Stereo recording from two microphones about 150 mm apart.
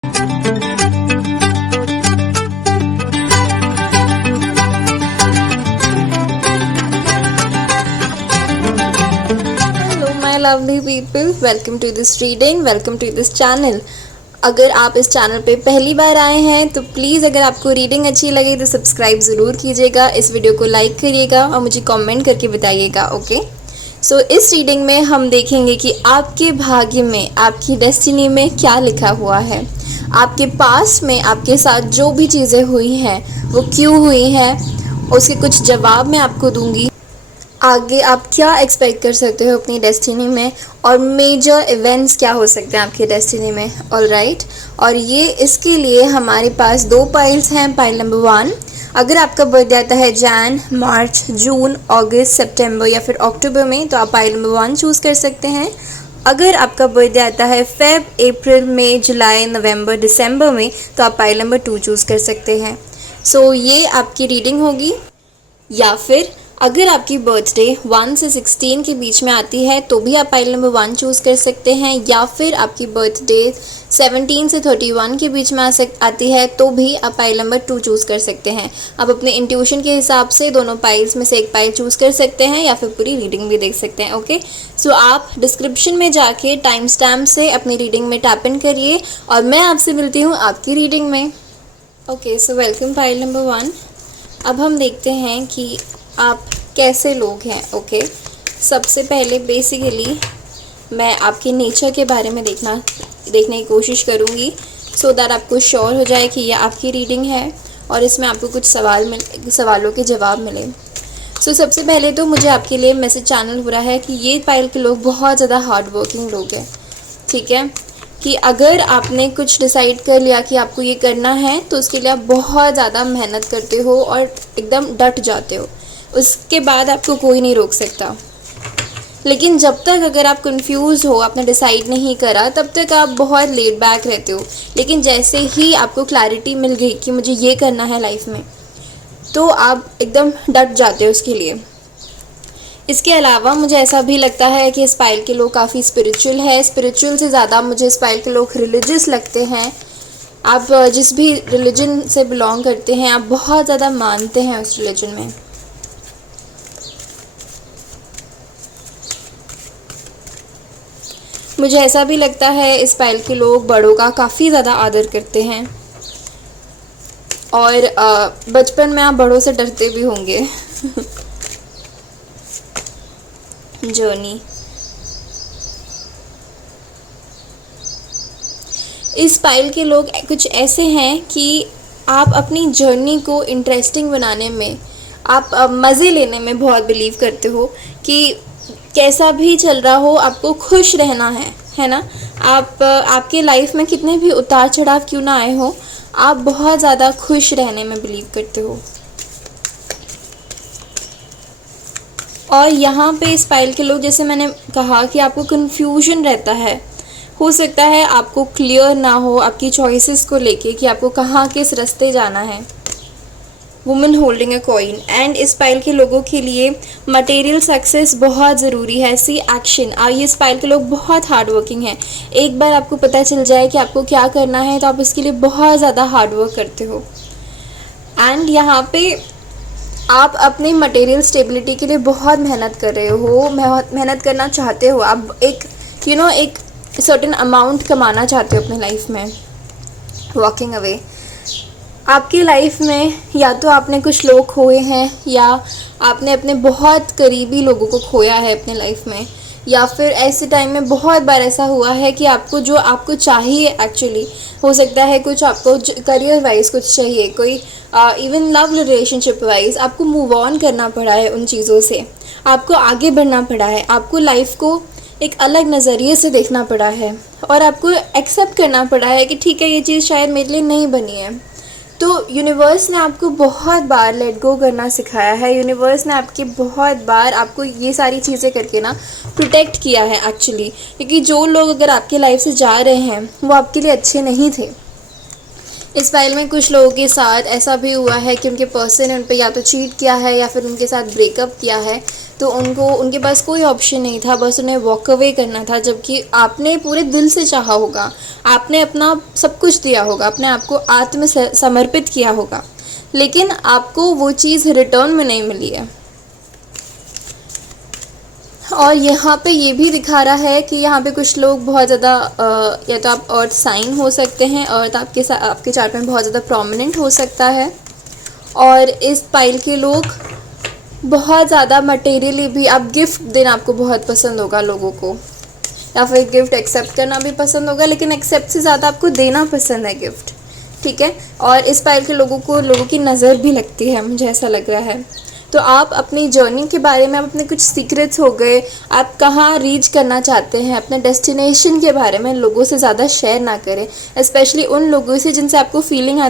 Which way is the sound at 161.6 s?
35° right (ahead or behind).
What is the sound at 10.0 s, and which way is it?
Music, 25° right (ahead or behind).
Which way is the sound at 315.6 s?
20° right (ahead or behind).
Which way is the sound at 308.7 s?
25° right (ahead or behind).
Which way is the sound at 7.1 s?
Centre (ahead or behind).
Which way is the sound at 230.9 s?
30° right (ahead or behind).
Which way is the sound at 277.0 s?
25° right (ahead or behind).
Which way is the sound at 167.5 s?
30° right (ahead or behind).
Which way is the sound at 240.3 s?
20° right (ahead or behind).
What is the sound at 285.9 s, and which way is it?
A woman's voice, 25° right (ahead or behind).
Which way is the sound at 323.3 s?
30° right (ahead or behind).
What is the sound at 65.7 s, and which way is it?
A woman's voice, 40° right (ahead or behind).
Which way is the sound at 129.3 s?
30° right (ahead or behind).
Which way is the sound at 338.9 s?
35° right (ahead or behind).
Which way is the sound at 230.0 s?
30° right (ahead or behind).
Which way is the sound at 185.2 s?
25° right (ahead or behind).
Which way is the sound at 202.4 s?
40° right (ahead or behind).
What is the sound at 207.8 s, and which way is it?
A woman's voice, 40° right (ahead or behind).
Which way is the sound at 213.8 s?
40° right (ahead or behind).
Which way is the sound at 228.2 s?
40° right (ahead or behind).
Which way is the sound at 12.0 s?
25° right (ahead or behind).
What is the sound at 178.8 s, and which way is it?
Speech, 35° right (ahead or behind).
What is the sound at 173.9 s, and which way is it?
Speech, 40° right (ahead or behind).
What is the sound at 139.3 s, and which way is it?
A woman's voice, 20° right (ahead or behind).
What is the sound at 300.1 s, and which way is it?
A woman's voice, 30° right (ahead or behind).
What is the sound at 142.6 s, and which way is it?
A woman's voice, 40° right (ahead or behind).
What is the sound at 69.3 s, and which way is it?
A woman's voice, 35° right (ahead or behind).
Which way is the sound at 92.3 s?
35° right (ahead or behind).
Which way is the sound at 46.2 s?
25° right (ahead or behind).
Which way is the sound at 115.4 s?
30° right (ahead or behind).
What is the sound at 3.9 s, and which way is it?
Music, centre (ahead or behind).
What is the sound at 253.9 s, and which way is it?
A woman's voice, 35° right (ahead or behind).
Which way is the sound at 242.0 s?
10° right (ahead or behind).